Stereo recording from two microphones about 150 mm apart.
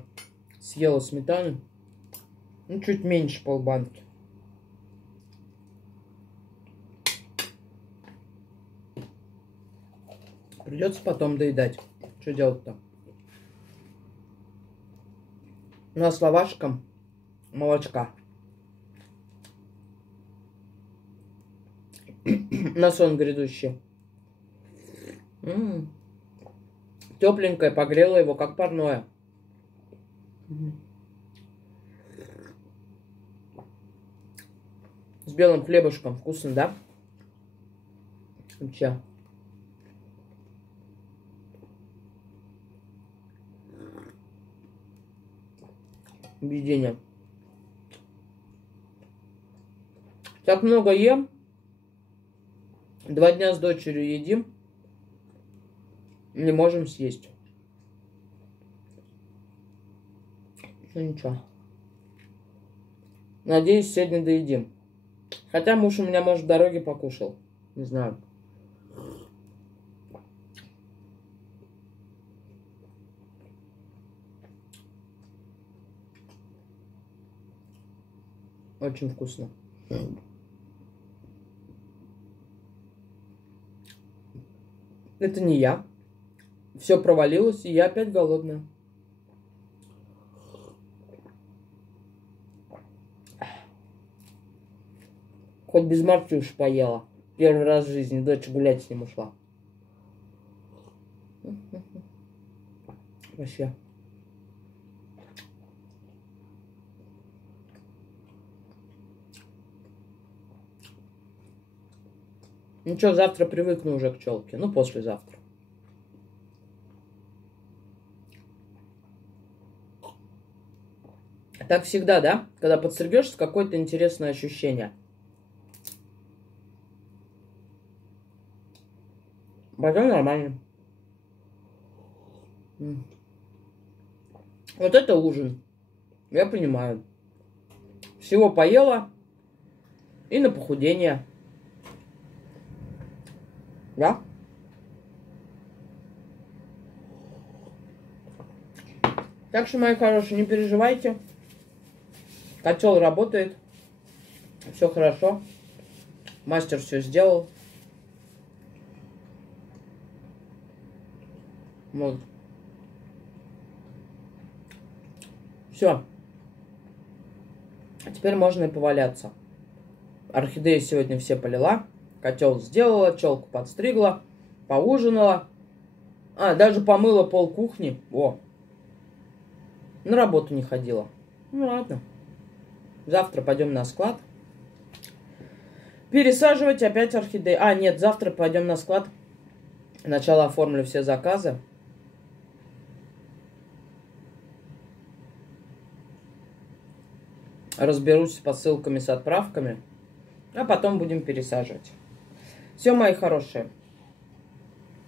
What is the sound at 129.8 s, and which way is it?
Speech, centre (ahead or behind).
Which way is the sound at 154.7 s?
5° right (ahead or behind).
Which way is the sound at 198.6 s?
10° right (ahead or behind).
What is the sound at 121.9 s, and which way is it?
Speech, 10° right (ahead or behind).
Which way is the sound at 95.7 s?
5° right (ahead or behind).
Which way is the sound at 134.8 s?
Centre (ahead or behind).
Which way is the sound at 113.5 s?
5° right (ahead or behind).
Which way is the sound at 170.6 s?
5° right (ahead or behind).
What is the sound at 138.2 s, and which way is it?
Speech, centre (ahead or behind).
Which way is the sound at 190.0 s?
5° right (ahead or behind).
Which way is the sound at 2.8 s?
5° left (ahead or behind).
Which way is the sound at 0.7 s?
5° right (ahead or behind).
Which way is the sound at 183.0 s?
Centre (ahead or behind).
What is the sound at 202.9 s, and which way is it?
Speech, 5° right (ahead or behind).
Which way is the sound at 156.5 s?
Centre (ahead or behind).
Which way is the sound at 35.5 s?
Centre (ahead or behind).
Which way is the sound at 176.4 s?
Centre (ahead or behind).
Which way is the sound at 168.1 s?
5° right (ahead or behind).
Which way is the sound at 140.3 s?
Centre (ahead or behind).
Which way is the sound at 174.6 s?
5° right (ahead or behind).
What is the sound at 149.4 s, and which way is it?
Speech, 5° left (ahead or behind).